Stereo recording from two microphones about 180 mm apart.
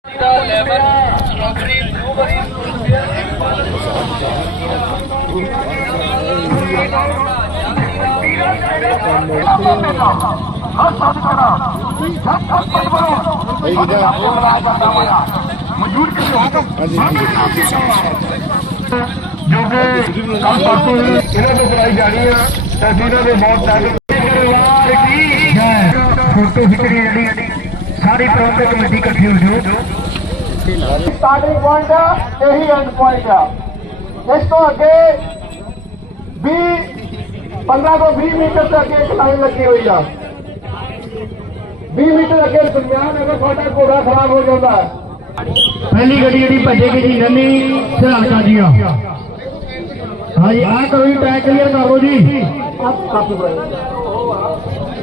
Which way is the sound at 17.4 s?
45° left (ahead or behind).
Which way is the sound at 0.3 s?
55° left (ahead or behind).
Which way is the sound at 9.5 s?
15° left (ahead or behind).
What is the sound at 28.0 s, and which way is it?
Speech, 60° left (ahead or behind).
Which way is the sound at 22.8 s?
55° left (ahead or behind).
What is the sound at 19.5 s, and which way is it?
Speech, 15° left (ahead or behind).